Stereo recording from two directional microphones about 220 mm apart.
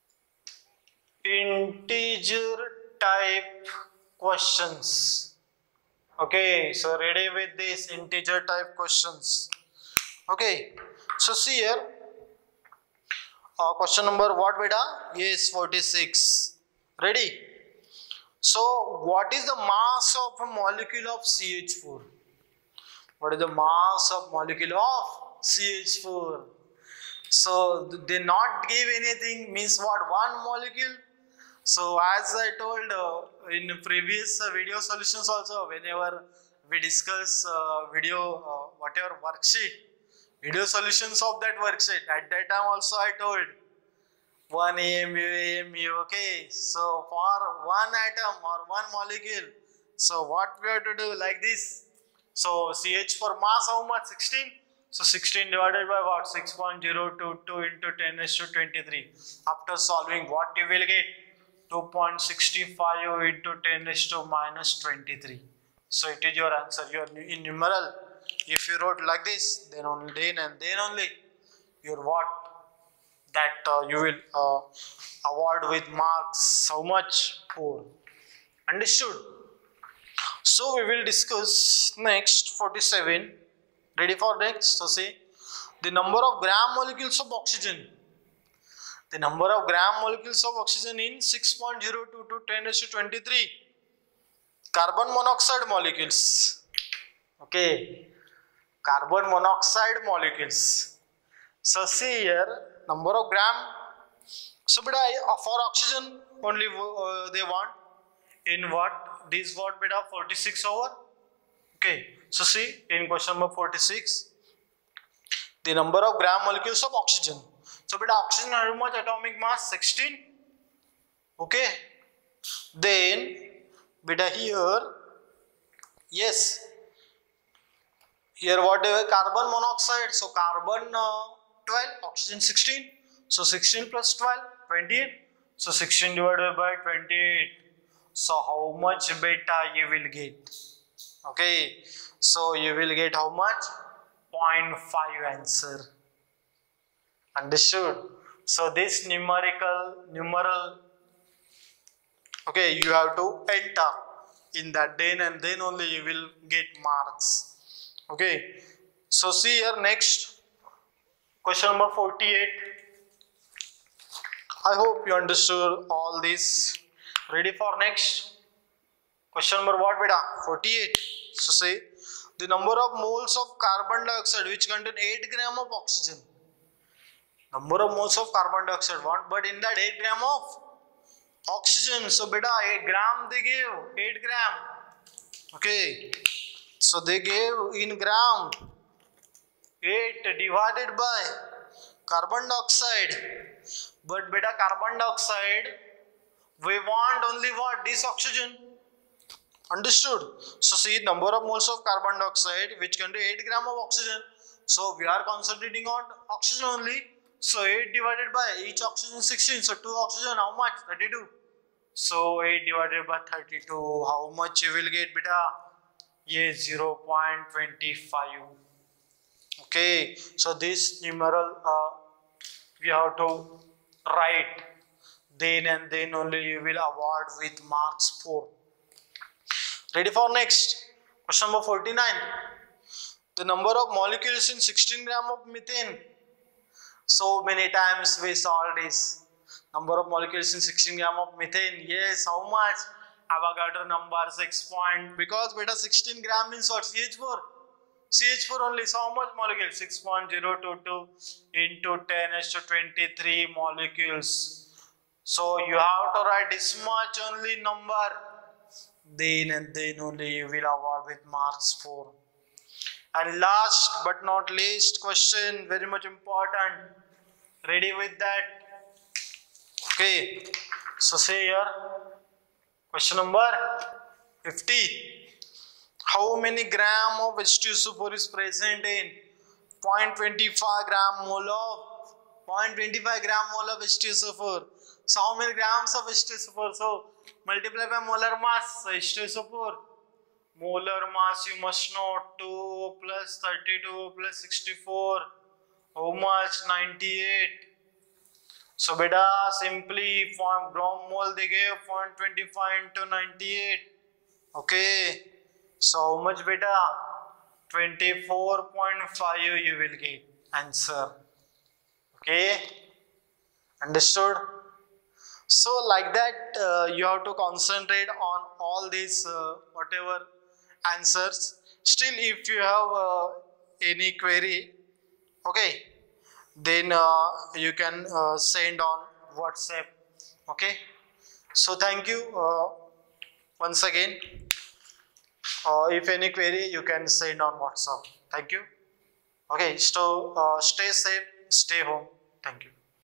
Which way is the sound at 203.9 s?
10° right (ahead or behind).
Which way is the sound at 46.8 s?
30° right (ahead or behind).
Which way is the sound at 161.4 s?
10° right (ahead or behind).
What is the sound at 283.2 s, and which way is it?
A man's voice, 25° right (ahead or behind).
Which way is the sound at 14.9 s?
25° right (ahead or behind).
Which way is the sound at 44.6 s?
15° right (ahead or behind).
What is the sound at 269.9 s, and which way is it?
Speech, 10° right (ahead or behind).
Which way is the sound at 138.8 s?
15° right (ahead or behind).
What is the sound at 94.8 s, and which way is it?
A man's voice, 30° right (ahead or behind).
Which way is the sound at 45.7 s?
15° right (ahead or behind).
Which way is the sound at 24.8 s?
30° right (ahead or behind).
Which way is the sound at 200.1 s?
25° right (ahead or behind).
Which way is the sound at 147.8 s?
25° right (ahead or behind).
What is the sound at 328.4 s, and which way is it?
Speech, 10° right (ahead or behind).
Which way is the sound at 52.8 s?
10° right (ahead or behind).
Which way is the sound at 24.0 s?
30° right (ahead or behind).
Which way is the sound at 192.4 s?
10° right (ahead or behind).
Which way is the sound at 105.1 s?
25° right (ahead or behind).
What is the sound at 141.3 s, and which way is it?
A man's voice, 10° right (ahead or behind).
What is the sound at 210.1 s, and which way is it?
Speech, 10° right (ahead or behind).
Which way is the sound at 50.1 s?
25° right (ahead or behind).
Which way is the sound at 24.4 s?
15° right (ahead or behind).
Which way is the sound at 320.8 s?
25° right (ahead or behind).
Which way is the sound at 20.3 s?
25° right (ahead or behind).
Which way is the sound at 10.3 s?
10° right (ahead or behind).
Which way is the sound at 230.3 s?
10° right (ahead or behind).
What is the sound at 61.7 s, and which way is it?
A man's voice, 30° right (ahead or behind).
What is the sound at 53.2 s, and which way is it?
A man's voice, 30° right (ahead or behind).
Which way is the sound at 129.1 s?
30° right (ahead or behind).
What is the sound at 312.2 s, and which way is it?
Speech, 15° right (ahead or behind).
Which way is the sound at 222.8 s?
15° right (ahead or behind).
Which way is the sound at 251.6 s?
15° right (ahead or behind).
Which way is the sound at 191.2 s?
25° right (ahead or behind).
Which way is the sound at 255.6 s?
15° right (ahead or behind).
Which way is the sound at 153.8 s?
25° right (ahead or behind).